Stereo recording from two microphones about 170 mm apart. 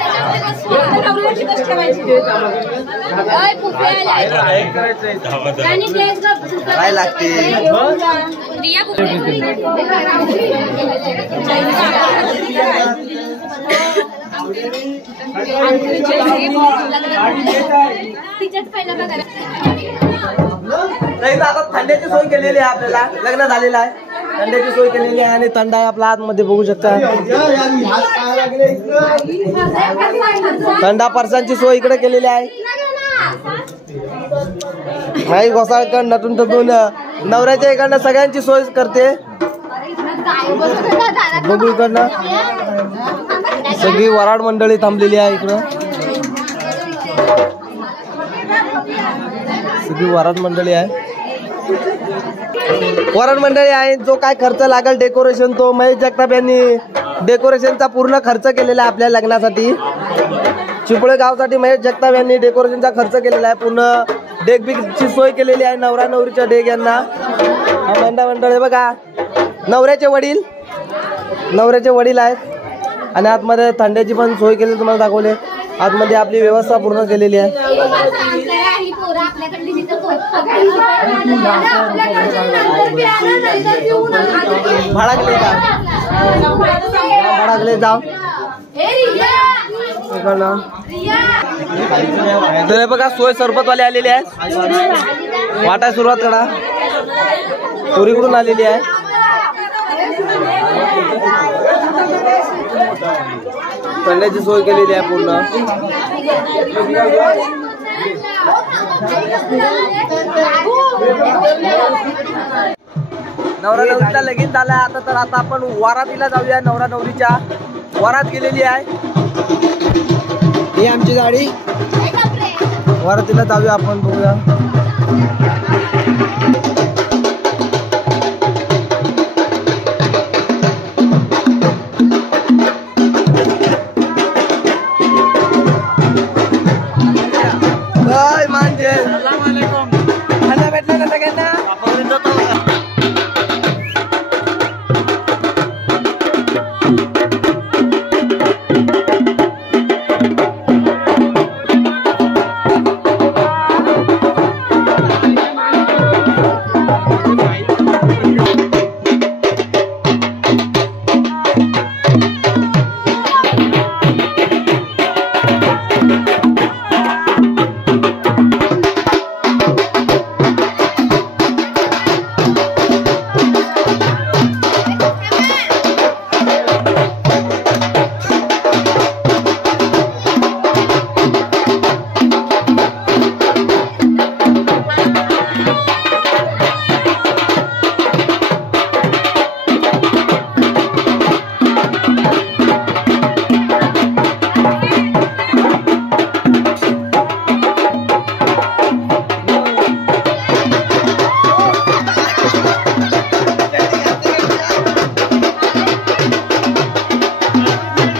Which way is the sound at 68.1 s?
15° right (ahead or behind).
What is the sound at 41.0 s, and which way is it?
A man's voice, centre (ahead or behind).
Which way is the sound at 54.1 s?
5° left (ahead or behind).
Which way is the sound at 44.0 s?
10° left (ahead or behind).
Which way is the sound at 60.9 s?
10° left (ahead or behind).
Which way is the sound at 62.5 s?
10° right (ahead or behind).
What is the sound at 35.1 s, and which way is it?
A man's voice, centre (ahead or behind).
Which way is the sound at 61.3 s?
5° right (ahead or behind).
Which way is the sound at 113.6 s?
5° right (ahead or behind).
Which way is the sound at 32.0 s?
20° right (ahead or behind).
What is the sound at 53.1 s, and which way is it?
A man's voice, centre (ahead or behind).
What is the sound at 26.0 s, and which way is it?
A man's voice, 5° right (ahead or behind).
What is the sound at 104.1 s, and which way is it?
Speech, centre (ahead or behind).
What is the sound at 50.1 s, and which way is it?
A man's voice, 10° right (ahead or behind).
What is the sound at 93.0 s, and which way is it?
A man's voice, 15° right (ahead or behind).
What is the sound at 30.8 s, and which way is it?
A man's voice, centre (ahead or behind).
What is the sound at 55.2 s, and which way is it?
A man's voice, 20° left (ahead or behind).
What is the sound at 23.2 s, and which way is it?
A man's voice, centre (ahead or behind).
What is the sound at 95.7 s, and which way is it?
Speech, centre (ahead or behind).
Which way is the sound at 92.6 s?
30° right (ahead or behind).